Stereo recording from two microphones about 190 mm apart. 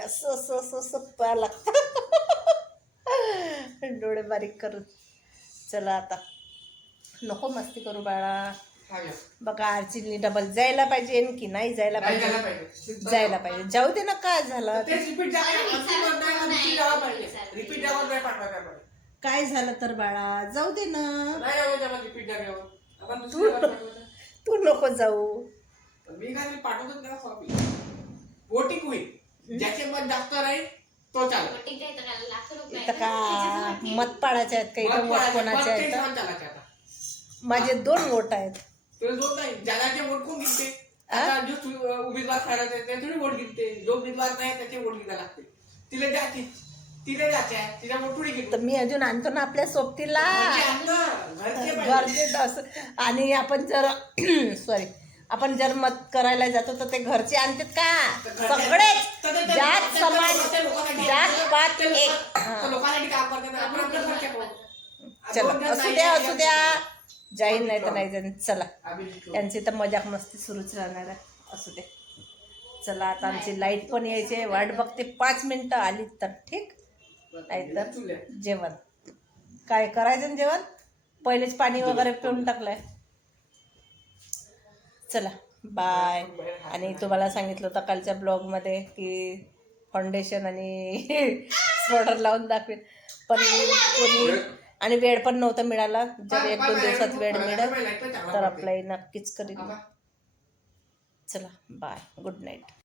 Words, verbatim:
असं असं असं असं पाया लागतं डोळे बारीक करून. चला आता नको मस्ती करू बाळा. बघा आरचीनी डबल जायला पाहिजे की नाही जायला पाहिजे? जायला पाहिजे. जाऊ दे ना, काय झालं काय झालं तर बाळा, जाऊ दे ना. तू तू नको जाऊ. मी काय पाठवतो ना सॉरी. वोटिंग होईल, ज्याचे मत जास्त राहील तो चालेल. इथं का मत पाडायचे आहेत का? इथं वोट कोणाचे आहेत? माझे दोन वोट आहेत. ज्याचे वोट कोण गिनते? जो उमेदवार खरा त्याचे वोट गिनते. जो उमेदवार नाही त्याचे वोट गिनायला लागते. तिला द्यायची तिला द्यायचे आहे, तिला वोट थोडी गिनते. मी अजून आणतो ना आपल्या सोबतीला घरचे. आणि आपण जर सॉरी आपण जर मत करायला जातो तर ते घरचे आणतात का? सगळेच जात समान जात पात एक. चला असू द्या असू द्या, जाईन नाही तर नाही जाईन. चला त्यांची तर मजाक मस्ती सुरूच राहणार आहे. असू दे. चला आता आमची लाईट पण यायची, वाट बघते. पाच मिनिटं आली तर ठीक, नाही तर जेवण काय करायचं ना. जेवण पहिलेच पाणी वगैरे पिऊन टाकलंय. चला बाय. आणि तुम्हाला सांगितलं होतं कालच्या ब्लॉगमध्ये की फाउंडेशन आणि पावडर लावून दाखवेल, पण कोणी आणि वेळ पण नव्हता मिळाला. जर एक दोन दिवसात वेळ मिळेल तर अप्लाय नक्कीच करीन. चला बाय, गुड नाईट.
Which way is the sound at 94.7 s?
Centre (ahead or behind).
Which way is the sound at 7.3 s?
Centre (ahead or behind).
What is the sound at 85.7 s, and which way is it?
A woman's voice, centre (ahead or behind).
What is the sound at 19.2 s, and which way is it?
A woman's voice, 35° right (ahead or behind).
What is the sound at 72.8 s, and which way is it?
A woman's voice, 10° right (ahead or behind).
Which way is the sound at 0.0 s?
Centre (ahead or behind).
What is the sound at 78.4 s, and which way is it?
A woman's voice, 10° right (ahead or behind).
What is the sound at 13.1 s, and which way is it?
A woman's voice, centre (ahead or behind).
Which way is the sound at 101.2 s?
Centre (ahead or behind).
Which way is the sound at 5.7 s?
Centre (ahead or behind).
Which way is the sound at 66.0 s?
Centre (ahead or behind).